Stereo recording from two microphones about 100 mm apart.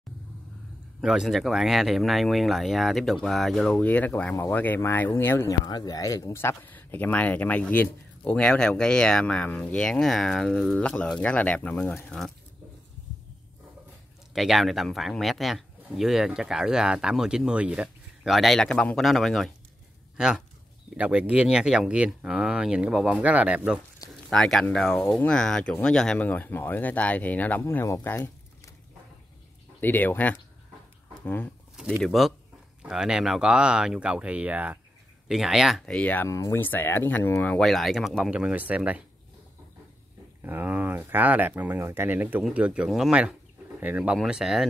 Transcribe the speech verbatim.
Rồi xin chào các bạn ha, thì hôm nay Nguyên lại uh, tiếp tục uh, giao lưu với các bạn một cái cây mai uốn éo được nhỏ rễ thì cũng sắp. Thì cây mai này cây mai gin uốn éo theo cái uh, mà dáng uh, lắc lượng rất là đẹp nè mọi người. Đó. Cây cao này tầm khoảng mét nha, dưới chắc cỡ uh, tám mươi chín mươi gì đó. Rồi đây là cái bông của nó nè mọi người, thấy không? Đặc biệt gin nha, cái dòng gin. Đó, nhìn cái bộ bông rất là đẹp luôn. Tay cành đồ uốn uh, chuẩn hết cho hai mọi người. Mỗi cái tay thì nó đóng theo một cái đi đều ha. Ừ, đi đều bớt. Rồi anh em nào có nhu cầu thì uh, liên hệ ha, thì uh, Nguyên sẽ tiến hành quay lại cái mặt bông cho mọi người xem đây. Đó, khá là đẹp nè mọi người. Cây này nó cũng chưa chuẩn lắm mấy đâu, thì bông nó sẽ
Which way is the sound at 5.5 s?
40° left (ahead or behind).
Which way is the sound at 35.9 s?
15° left (ahead or behind).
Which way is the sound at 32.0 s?
Centre (ahead or behind).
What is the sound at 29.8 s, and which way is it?
Speech, 20° left (ahead or behind).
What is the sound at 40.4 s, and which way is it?
Speech, 20° right (ahead or behind).